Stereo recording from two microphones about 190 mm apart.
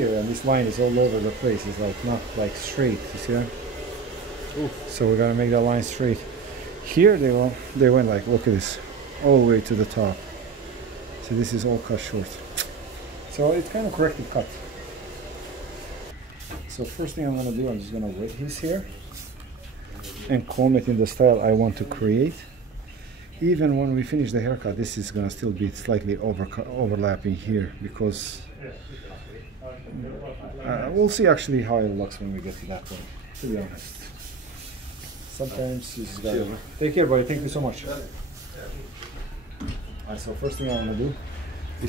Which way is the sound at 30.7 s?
70° right (ahead or behind).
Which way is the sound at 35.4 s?
20° right (ahead or behind).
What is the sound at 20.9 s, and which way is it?
Speech, 50° right (ahead or behind).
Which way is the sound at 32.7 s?
25° right (ahead or behind).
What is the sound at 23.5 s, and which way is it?
Speech, 70° right (ahead or behind).